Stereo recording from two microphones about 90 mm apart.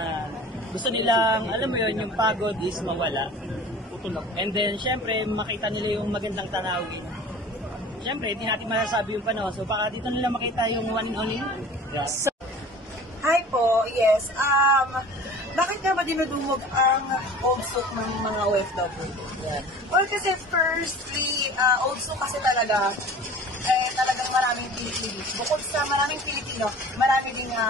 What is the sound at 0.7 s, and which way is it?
A man's voice, 55° right (ahead or behind).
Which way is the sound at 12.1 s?
30° right (ahead or behind).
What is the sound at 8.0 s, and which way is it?
A man's voice, 60° right (ahead or behind).